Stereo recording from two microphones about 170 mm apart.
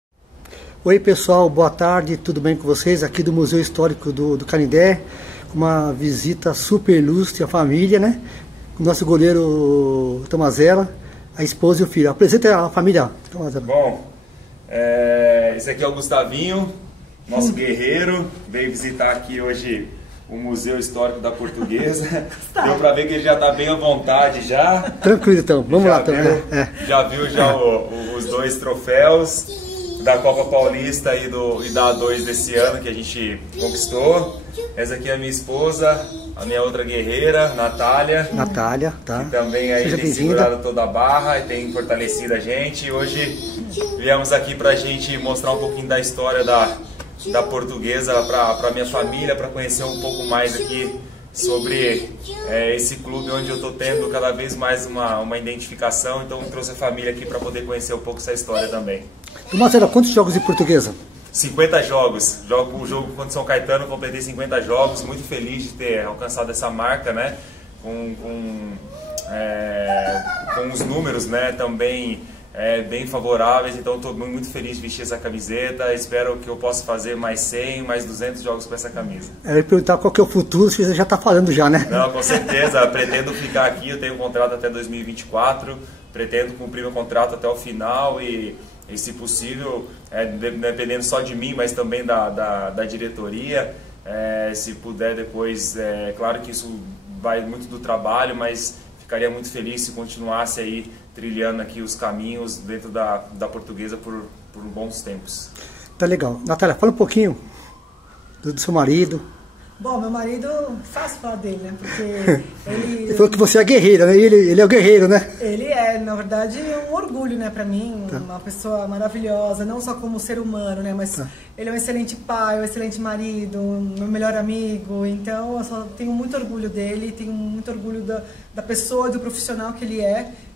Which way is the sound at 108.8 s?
10° right (ahead or behind).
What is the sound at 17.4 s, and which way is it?
A man's voice, 60° right (ahead or behind).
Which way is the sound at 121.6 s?
10° right (ahead or behind).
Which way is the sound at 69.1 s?
15° right (ahead or behind).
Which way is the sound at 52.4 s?
15° right (ahead or behind).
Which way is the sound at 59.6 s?
10° right (ahead or behind).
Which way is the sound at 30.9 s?
20° right (ahead or behind).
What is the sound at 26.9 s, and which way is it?
A man's voice, 20° right (ahead or behind).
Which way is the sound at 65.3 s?
15° right (ahead or behind).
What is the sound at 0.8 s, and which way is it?
A man's voice, 15° right (ahead or behind).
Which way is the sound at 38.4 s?
5° right (ahead or behind).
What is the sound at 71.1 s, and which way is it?
Speech, 15° right (ahead or behind).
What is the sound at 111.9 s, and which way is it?
Speech, 10° right (ahead or behind).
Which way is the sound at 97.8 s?
15° right (ahead or behind).